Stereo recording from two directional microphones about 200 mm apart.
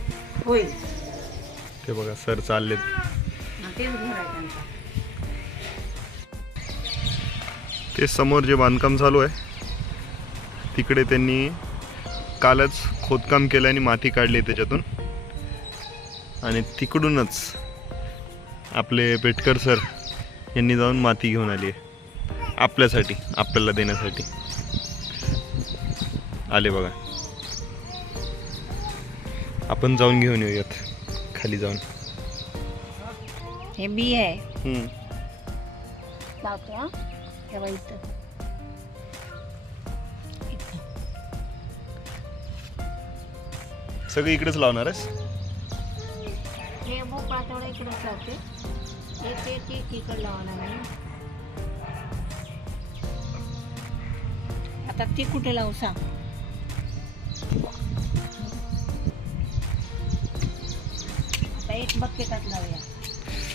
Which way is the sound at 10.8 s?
Centre (ahead or behind).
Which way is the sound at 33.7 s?
35° right (ahead or behind).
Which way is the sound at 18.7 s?
Centre (ahead or behind).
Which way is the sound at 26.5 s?
Centre (ahead or behind).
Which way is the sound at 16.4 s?
Centre (ahead or behind).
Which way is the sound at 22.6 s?
Centre (ahead or behind).